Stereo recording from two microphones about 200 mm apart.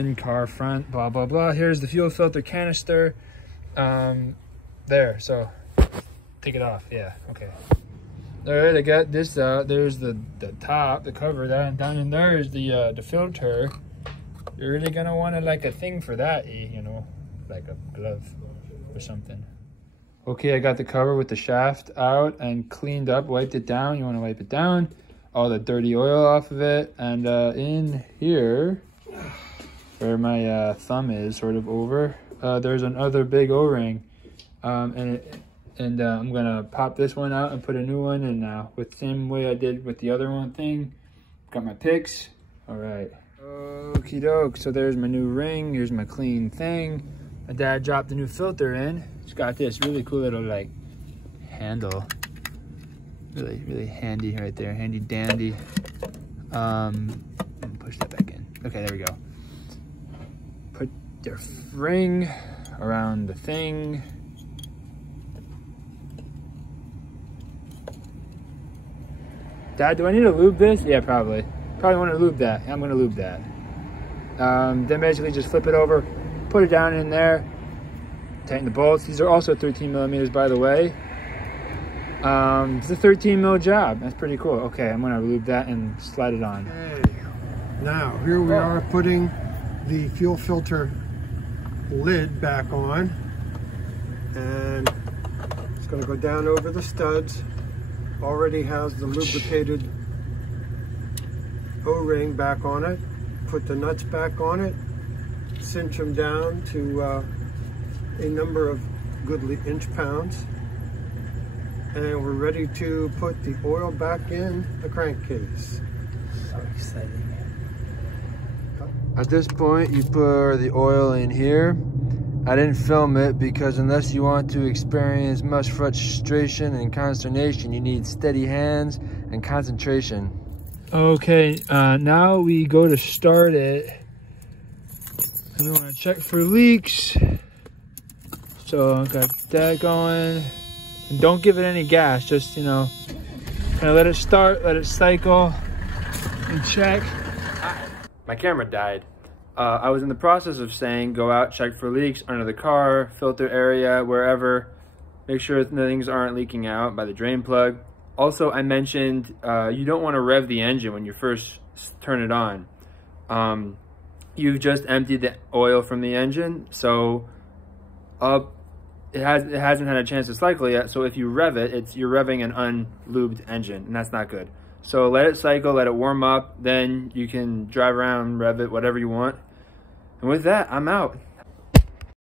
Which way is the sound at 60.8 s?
20° left (ahead or behind).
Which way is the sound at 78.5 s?
20° left (ahead or behind).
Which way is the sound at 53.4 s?
15° left (ahead or behind).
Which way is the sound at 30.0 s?
15° left (ahead or behind).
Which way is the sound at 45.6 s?
15° left (ahead or behind).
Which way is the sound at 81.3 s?
50° left (ahead or behind).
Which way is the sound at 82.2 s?
20° left (ahead or behind).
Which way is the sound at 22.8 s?
15° left (ahead or behind).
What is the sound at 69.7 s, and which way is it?
Speech, 15° left (ahead or behind).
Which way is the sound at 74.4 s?
20° left (ahead or behind).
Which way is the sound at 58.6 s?
15° left (ahead or behind).